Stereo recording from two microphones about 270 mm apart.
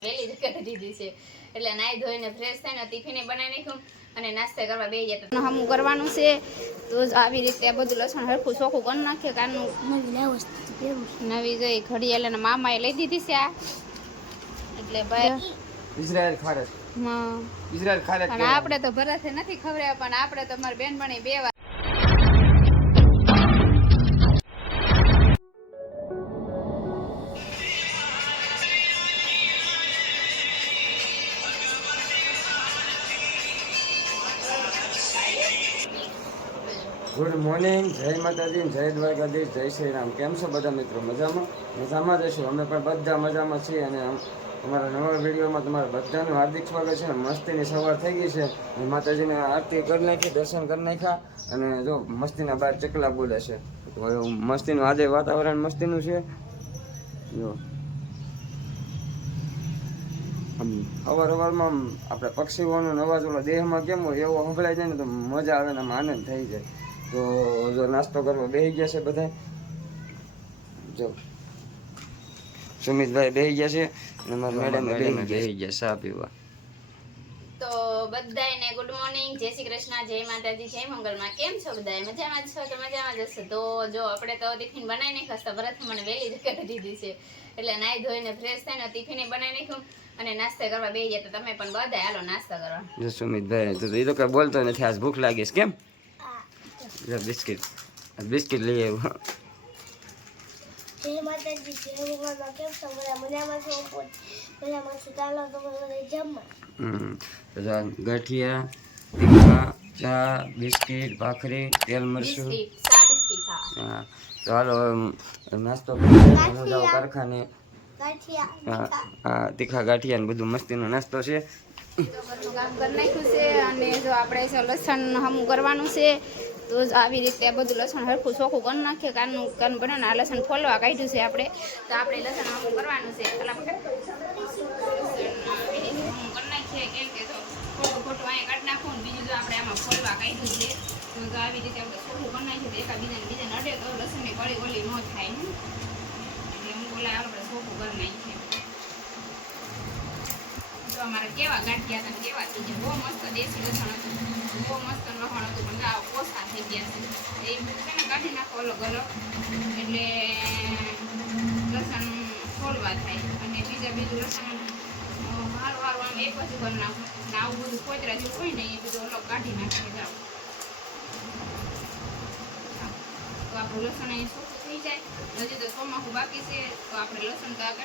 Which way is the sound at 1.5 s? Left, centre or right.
Centre.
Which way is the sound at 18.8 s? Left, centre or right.
Centre.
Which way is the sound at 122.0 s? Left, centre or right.
Right.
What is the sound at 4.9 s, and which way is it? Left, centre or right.
A woman's voice, centre.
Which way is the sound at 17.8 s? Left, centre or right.
Centre.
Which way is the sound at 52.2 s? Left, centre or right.
Centre.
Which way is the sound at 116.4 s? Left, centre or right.
Left.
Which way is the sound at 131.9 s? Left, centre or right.
Centre.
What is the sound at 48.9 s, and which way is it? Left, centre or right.
Speech, centre.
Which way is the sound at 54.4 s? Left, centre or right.
Centre.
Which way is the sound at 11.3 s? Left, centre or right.
Centre.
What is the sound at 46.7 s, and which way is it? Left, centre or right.
Speech, centre.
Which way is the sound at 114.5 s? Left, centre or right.
Centre.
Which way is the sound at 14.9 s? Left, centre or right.
Centre.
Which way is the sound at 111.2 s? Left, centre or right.
Centre.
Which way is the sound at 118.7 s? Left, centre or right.
Centre.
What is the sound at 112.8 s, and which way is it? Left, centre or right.
Bicycle bell, centre.